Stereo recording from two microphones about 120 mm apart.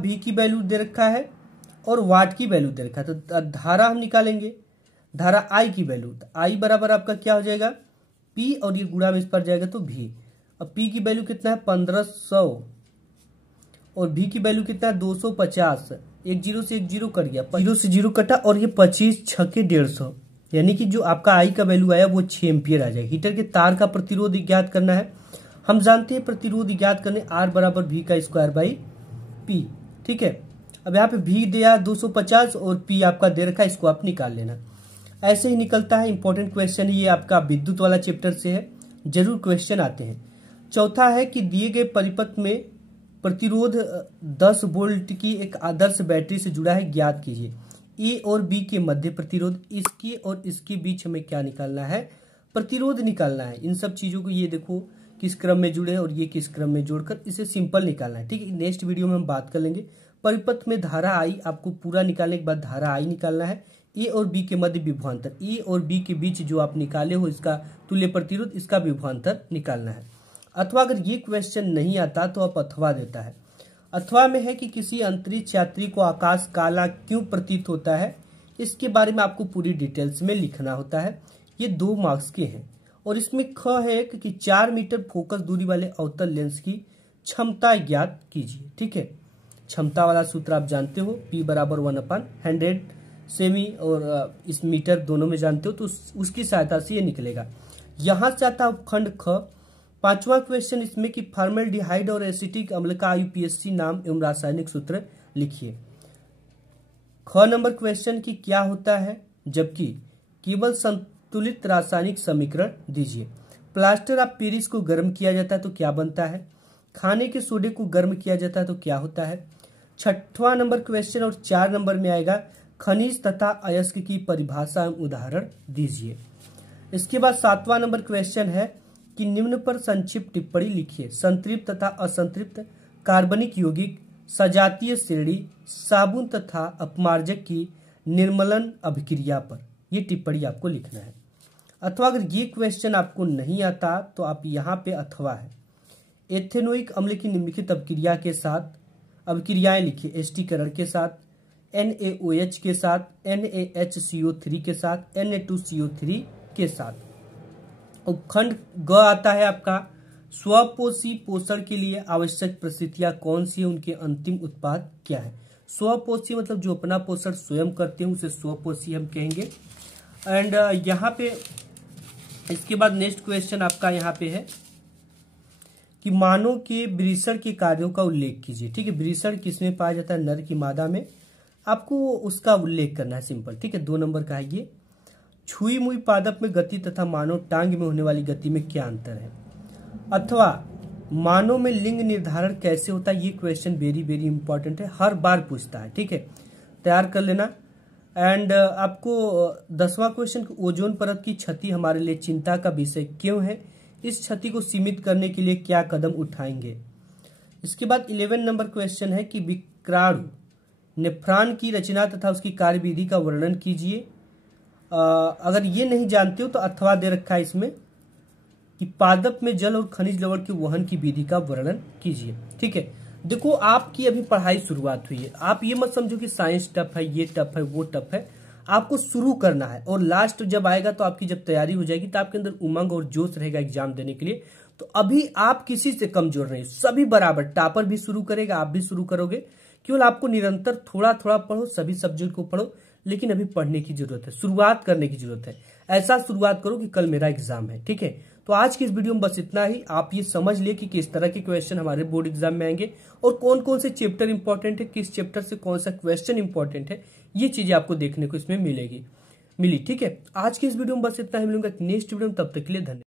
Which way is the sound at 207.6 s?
35° right (ahead or behind).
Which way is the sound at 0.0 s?
30° right (ahead or behind).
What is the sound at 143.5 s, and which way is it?
Speech, 30° right (ahead or behind).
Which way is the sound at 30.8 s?
30° right (ahead or behind).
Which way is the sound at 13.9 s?
35° right (ahead or behind).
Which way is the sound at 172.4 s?
15° right (ahead or behind).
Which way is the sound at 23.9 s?
25° right (ahead or behind).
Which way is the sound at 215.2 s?
25° right (ahead or behind).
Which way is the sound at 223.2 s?
40° right (ahead or behind).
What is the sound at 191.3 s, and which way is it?
Speech, 30° right (ahead or behind).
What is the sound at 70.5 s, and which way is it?
Speech, 35° right (ahead or behind).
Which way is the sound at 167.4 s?
30° right (ahead or behind).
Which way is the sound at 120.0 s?
30° right (ahead or behind).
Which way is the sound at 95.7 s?
25° right (ahead or behind).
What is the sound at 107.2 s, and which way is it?
Speech, 30° right (ahead or behind).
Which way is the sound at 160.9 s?
30° right (ahead or behind).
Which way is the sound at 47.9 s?
35° right (ahead or behind).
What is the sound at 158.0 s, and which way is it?
Speech, 30° right (ahead or behind).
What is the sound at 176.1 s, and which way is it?
Speech, 25° right (ahead or behind).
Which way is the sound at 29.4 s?
30° right (ahead or behind).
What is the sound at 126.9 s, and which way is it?
Speech, 30° right (ahead or behind).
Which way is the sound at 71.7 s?
30° right (ahead or behind).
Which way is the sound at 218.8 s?
25° right (ahead or behind).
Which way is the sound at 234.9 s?
25° right (ahead or behind).